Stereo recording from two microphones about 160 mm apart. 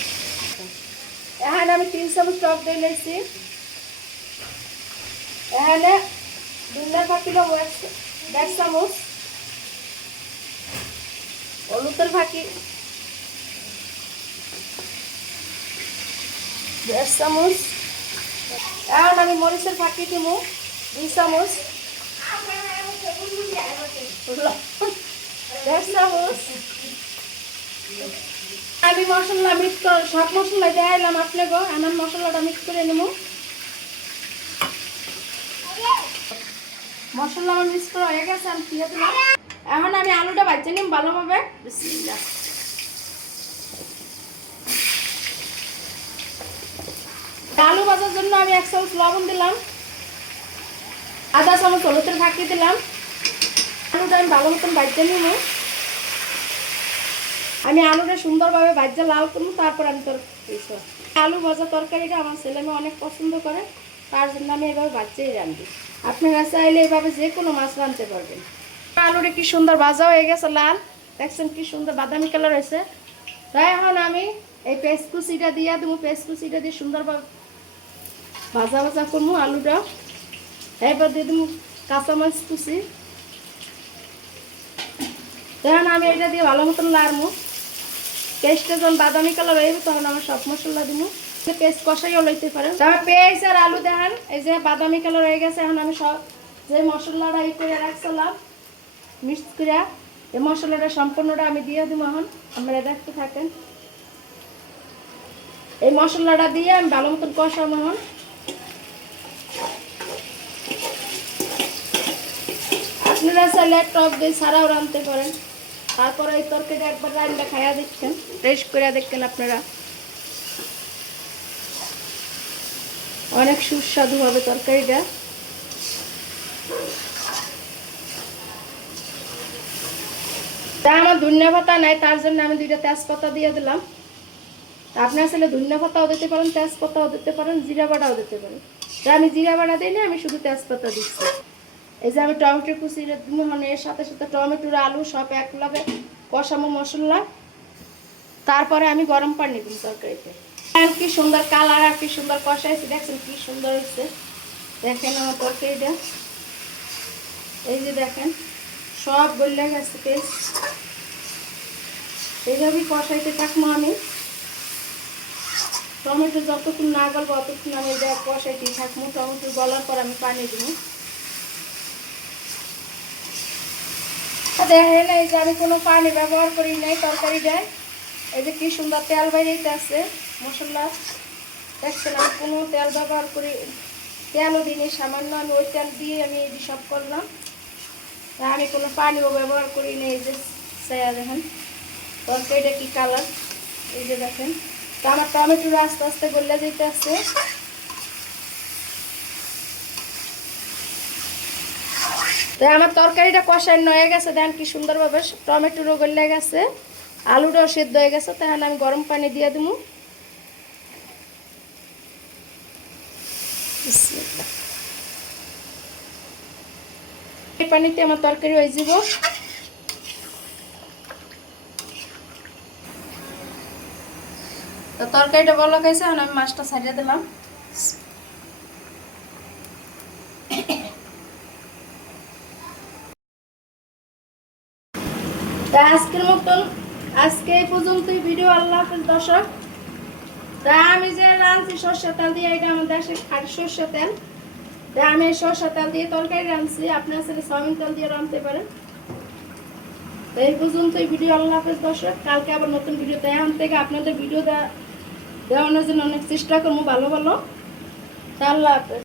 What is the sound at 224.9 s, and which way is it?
A woman's voice, 85° left.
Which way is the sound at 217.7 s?
85° left.